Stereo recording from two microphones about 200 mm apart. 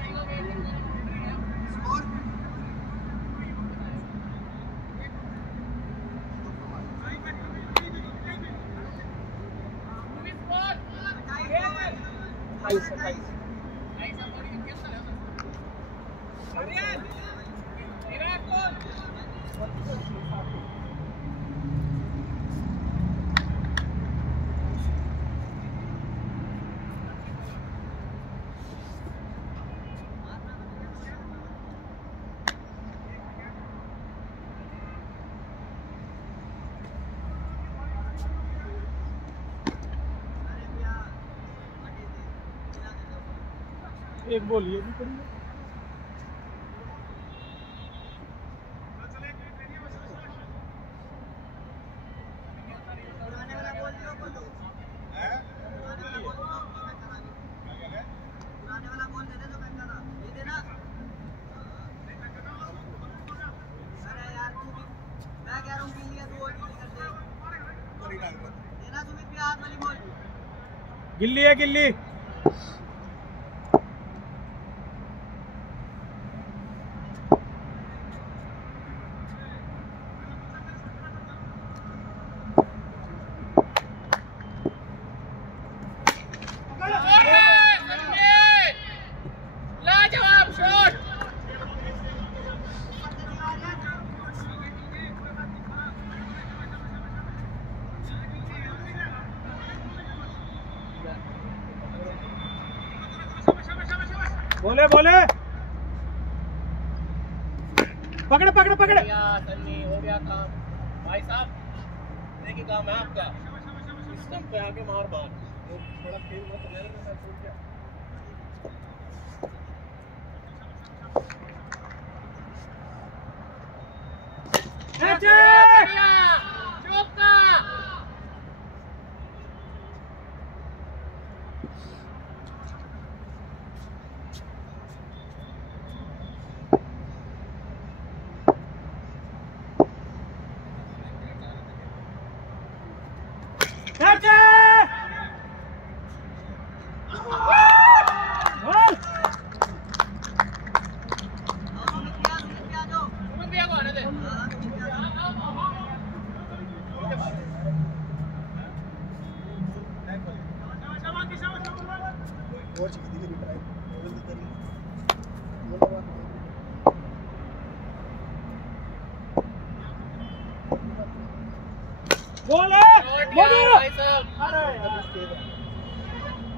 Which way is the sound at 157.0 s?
55° right (ahead or behind).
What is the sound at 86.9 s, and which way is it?
Run, 60° right (ahead or behind).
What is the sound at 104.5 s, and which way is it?
Chop, 45° right (ahead or behind).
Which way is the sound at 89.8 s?
60° right (ahead or behind).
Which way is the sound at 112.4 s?
55° right (ahead or behind).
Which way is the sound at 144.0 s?
50° right (ahead or behind).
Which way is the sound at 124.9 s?
55° right (ahead or behind).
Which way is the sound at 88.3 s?
60° right (ahead or behind).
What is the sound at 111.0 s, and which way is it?
Vehicle, 55° right (ahead or behind).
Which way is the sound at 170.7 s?
10° right (ahead or behind).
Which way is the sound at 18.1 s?
60° right (ahead or behind).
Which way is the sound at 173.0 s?
55° right (ahead or behind).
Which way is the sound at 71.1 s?
65° right (ahead or behind).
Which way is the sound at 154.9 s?
60° right (ahead or behind).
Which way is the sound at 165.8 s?
10° right (ahead or behind).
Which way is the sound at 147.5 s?
35° right (ahead or behind).